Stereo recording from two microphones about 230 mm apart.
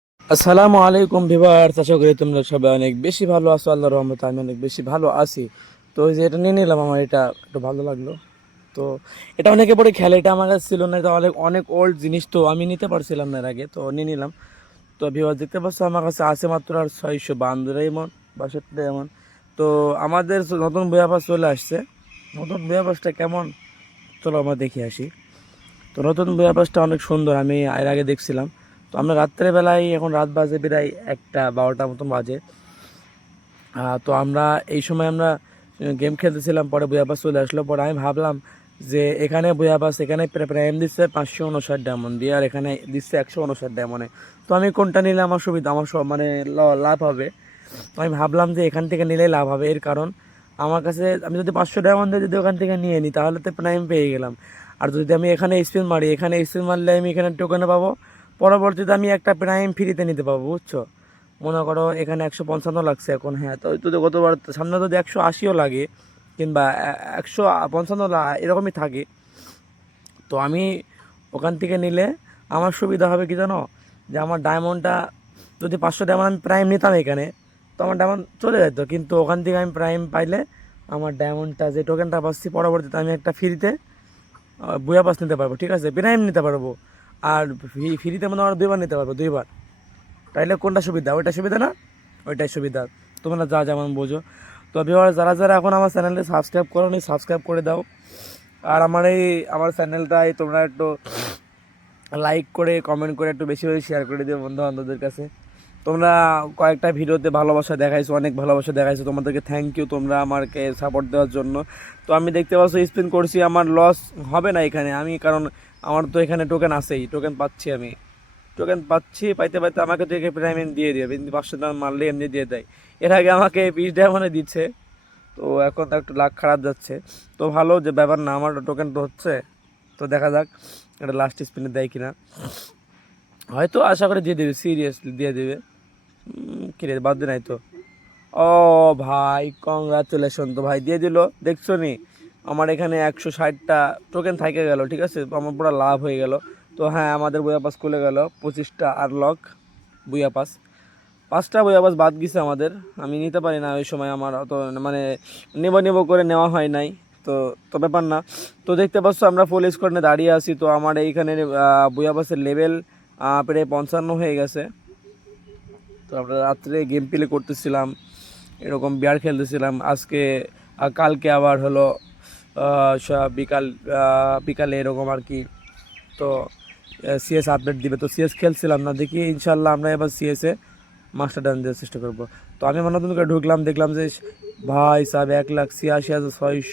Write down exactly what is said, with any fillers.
আসসালামু আলাইকুম ভিউয়ার্স, আশা করি তোমরা সবাই অনেক বেশি ভালো আছো। আল্লাহর রহমতে আমি অনেক বেশি ভালো আছি। তো ওই যে এটা নিয়ে নিলাম, আমার এটা একটু ভালো লাগলো। তো এটা অনেকে পরে খেলে, এটা আমার কাছে ছিল না, এটা অনেক অনেক ওল্ড জিনিস, তো আমি নিতে পারছিলাম না এর আগে, তো নিয়ে নিলাম। তো ভিউয়ার্স দেখতে পাচ্ছ আমার কাছে আছে মাত্র আর ছয়শো বান্ন এমন বাষট্টি এমন। তো আমাদের নতুন বইয়াপাস চলে আসছে। নতুন বইয়াপাসটা কেমন চলো আমরা দেখে আসি। তো নতুন বইয়াপাসটা অনেক সুন্দর, আমি এর আগে দেখছিলাম। তো আমরা রাত্রেবেলায়, এখন রাত বাজে প্রায় একটা বারোটার মতন বাজে। তো আমরা এই সময় আমরা গেম খেলতেছিলাম, পরে বইয়াপাস চলে আসলো। পরে আমি ভাবলাম যে এখানে বইয়াপাস, এখানে প্রাইম দিচ্ছে পাঁচশো উনষাট ডায়মন্ড দিয়ে, আর এখানে দিচ্ছে একশো উনষাট ডায়মন্ডে। তো আমি কোনটা নিলে আমার সুবিধা, আমার সব মানে লাভ হবে। তো আমি ভাবলাম যে এখান থেকে নিলেই লাভ হবে। এর কারণ আমার কাছে, আমি যদি পাঁচশো ডায়মন্ডে যদি ওখান থেকে নিয়ে নিই তাহলে তো প্রাইম পেয়ে গেলাম। আর যদি আমি এখানে স্পিন মারি, এখানে স্পিন মারলে আমি এখানে টোকেনে পাবো, পরবর্তীতে আমি একটা প্রাইম ফ্রিতে নিতে পাবো, বুঝছো। মনে করো এখানে একশো পঞ্চান্ন লাগছে এখন, হ্যাঁ তো তো কতবার সামনে যদি একশো আশিও লাগে কিংবা একশো পঞ্চান্ন এরকমই থাকে। তো আমি ওখান থেকে নিলে আমার সুবিধা হবে কি জানো, যে আমার ডায়মন্ডটা যদি পাঁচশো ডায়মন্ড আমি প্রাইম নিতাম এখানে, তো আমার ডায়মন্ড চলে যেত। কিন্তু ওখান থেকে আমি প্রাইম পাইলে আমার ডায়মন্ডটা যে টোকেনটা পাচ্ছি, পরবর্তীতে আমি একটা ফ্রিতে বইয়াপাস নিতে পারবো, ঠিক আছে, প্রাইম নিতে পারবো। আর ফ্রিতে মনে হয় দুইবার নিতে পারবো, দুইবার। তাইলে কোনটা সুবিধা? ওইটা সুবিধা না, ওইটাই সুবিধা, তোমরা যা যেমন বোঝো। তো ভিউয়ার্স যারা যারা এখন আমার চ্যানেলটা সাবস্ক্রাইব করো নি, সাবস্ক্রাইব করে দাও। আর আমার এই আমার চ্যানেলটাই তোমরা একটু লাইক করে কমেন্ট করে একটু বেশি বেশি শেয়ার করে দিও বন্ধু বান্ধবদের কাছে। তোমরা কয়েকটা ভিডিওতে ভালোবাসা দেখাইছো, অনেক ভালোবাসা দেখাইছো, তোমাদেরকে থ্যাংক ইউ তোমরা আমাকে সাপোর্ট দেওয়ার জন্য। তো আমি দেখতে পাচ্ছি স্পিন করছি, আমার লস হবে না এখানে আমি, কারণ আমার তো এখানে টোকেন আছেই, টোকেন পাচ্ছি, আমি টোকেন পাচ্ছি, পাইতে পাইতে আমাকে তো এখানে প্রাইম দিয়ে দেবে, কিন্তু পাঁচশো টাকা মারলে এমনি দিয়ে দেয়। এর আগে আমাকে বিশ ডায়মন্ডে দিচ্ছে, তো এখন তো একটু লাখ খারাপ যাচ্ছে। তো ভালো যে ব্যাপার না, আমার টোকেন তো হচ্ছে। তো দেখা যাক এটা লাস্ট স্পিনে দেয় কিনা, হয়তো আশা করে দিয়ে দেবে, সিরিয়াসলি দিয়ে দেবে। কিরে বাদ দিয়ে নাই তো, ও ভাই কংগ্রাচুলেশন, তো ভাই দিয়ে দিল। দেখছো নি আমার এখানে একশো ষাটটা টোকেন থাকে গেল, ঠিক আছে, আমার পুরো লাভ হয়ে গেল। তো হ্যাঁ আমাদের বইয়াপাস খুলে গেল, পঁচিশটা আনলক বইয়াপাস, পাঁচটা বইয়াপাস বাদ গেছে আমাদের। আমি নিতে পারি না ওই সময়, আমার অত মানে নেব নেব করে নেওয়া হয় নাই, তো তো ব্যাপার না। তো দেখতে পাচ্ছ আমরা ফুল স্কোয়াডে দাঁড়িয়ে আছি। তো আমার এইখানে বইয়াপাসের লেভেল প্রায় পঞ্চান্ন হয়ে গেছে। তো আমরা রাত্রে গেম প্লে করতেছিলাম, এরকম বিয়ার খেলতেছিলাম। আজকে কালকে আবার হলো বিকাল বিকালে এরকম আর কি। তো সিএস আপডেট দিবে, তো সিএস খেলছিলাম না, দেখি ইনশাল্লাহ আমরা এবার সিএসে মাস্টার ডান দেওয়ার চেষ্টা করবো। তো আমি নতুন করে ঢুকলাম, দেখলাম যে ভাই সাহেব এক লাখ ছিয়াশি হাজার ছয়শো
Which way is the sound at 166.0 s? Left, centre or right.
Centre.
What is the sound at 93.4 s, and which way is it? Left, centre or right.
A man's voice, centre.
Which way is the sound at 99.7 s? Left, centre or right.
Centre.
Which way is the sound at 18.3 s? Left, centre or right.
Centre.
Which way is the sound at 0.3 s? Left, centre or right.
Centre.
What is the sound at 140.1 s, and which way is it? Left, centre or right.
A man's voice, centre.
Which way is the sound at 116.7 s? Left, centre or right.
Centre.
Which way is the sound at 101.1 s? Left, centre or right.
Centre.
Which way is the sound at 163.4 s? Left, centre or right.
Centre.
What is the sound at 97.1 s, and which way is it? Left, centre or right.
A man's voice, centre.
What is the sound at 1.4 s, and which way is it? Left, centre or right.
Speech, right.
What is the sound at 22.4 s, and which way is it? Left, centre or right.
Speech, centre.